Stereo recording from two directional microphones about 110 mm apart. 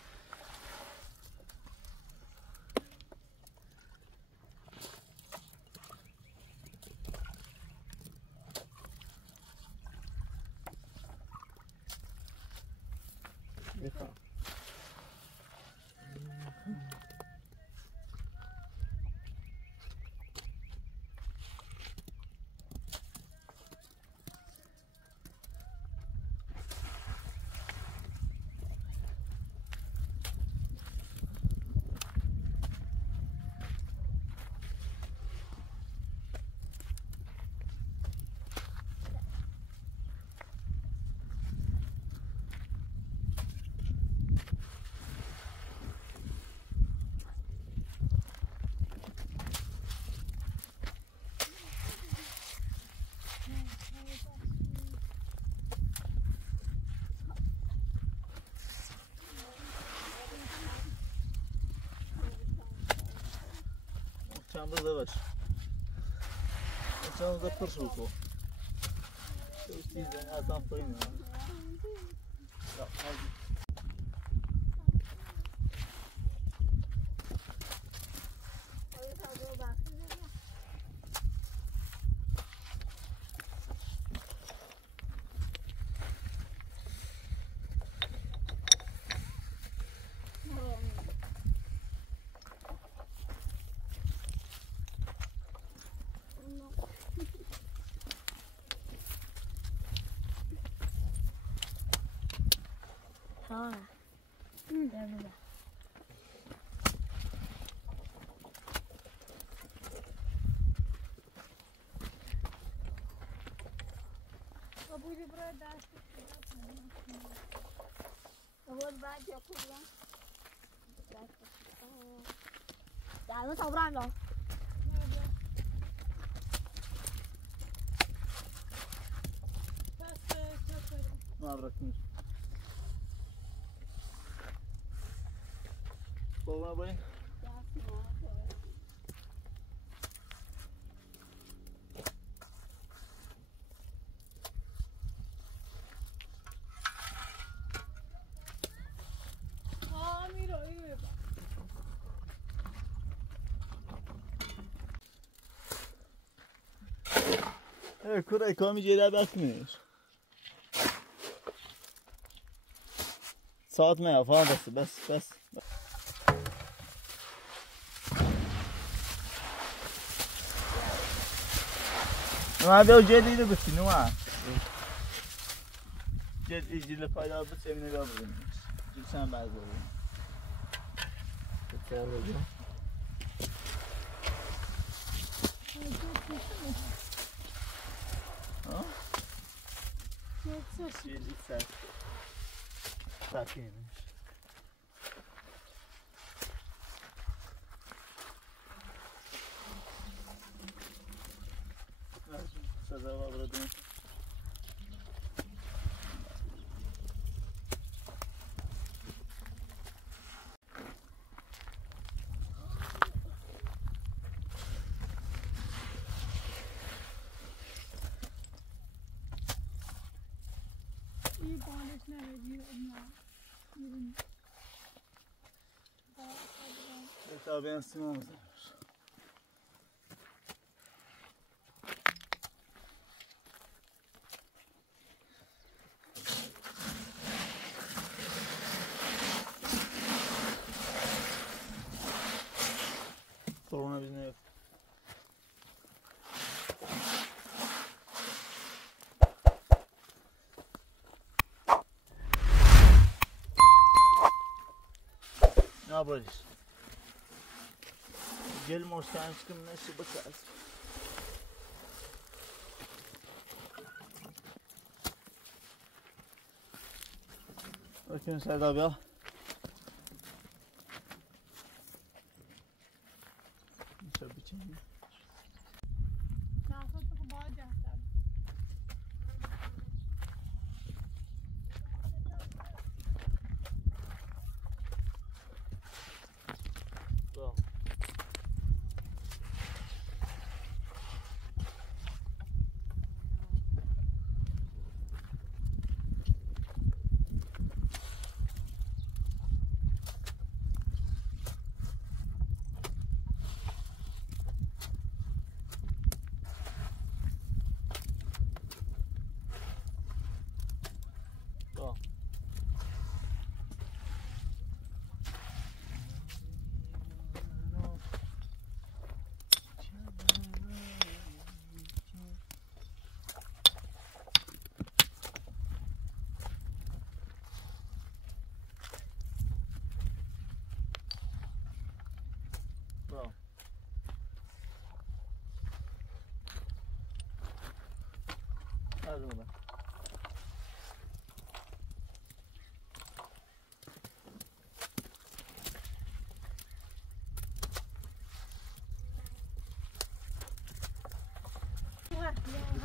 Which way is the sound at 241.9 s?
20° right (ahead or behind).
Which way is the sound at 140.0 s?
30° left (ahead or behind).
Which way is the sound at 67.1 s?
30° left (ahead or behind).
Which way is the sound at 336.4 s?
15° right (ahead or behind).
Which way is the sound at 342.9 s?
25° left (ahead or behind).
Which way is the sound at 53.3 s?
Centre (ahead or behind).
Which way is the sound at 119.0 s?
10° left (ahead or behind).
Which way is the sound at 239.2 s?
5° left (ahead or behind).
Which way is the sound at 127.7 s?
5° left (ahead or behind).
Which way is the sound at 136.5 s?
5° left (ahead or behind).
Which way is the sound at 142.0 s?
25° left (ahead or behind).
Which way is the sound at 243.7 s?
30° left (ahead or behind).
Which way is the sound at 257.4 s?
10° left (ahead or behind).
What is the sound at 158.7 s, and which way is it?
Speech, 70° left (ahead or behind).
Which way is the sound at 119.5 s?
Centre (ahead or behind).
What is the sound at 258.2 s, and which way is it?
Roaring cats, 10° right (ahead or behind).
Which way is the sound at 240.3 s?
20° left (ahead or behind).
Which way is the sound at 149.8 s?
50° right (ahead or behind).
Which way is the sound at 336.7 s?
5° left (ahead or behind).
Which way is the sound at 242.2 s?
Centre (ahead or behind).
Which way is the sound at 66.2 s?
5° left (ahead or behind).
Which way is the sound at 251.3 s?
Centre (ahead or behind).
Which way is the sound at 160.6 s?
30° right (ahead or behind).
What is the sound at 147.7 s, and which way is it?
Music, 25° right (ahead or behind).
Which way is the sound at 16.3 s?
15° right (ahead or behind).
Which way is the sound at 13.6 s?
30° right (ahead or behind).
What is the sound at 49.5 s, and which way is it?
Horse, centre (ahead or behind).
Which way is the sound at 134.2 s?
10° right (ahead or behind).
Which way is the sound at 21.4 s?
65° right (ahead or behind).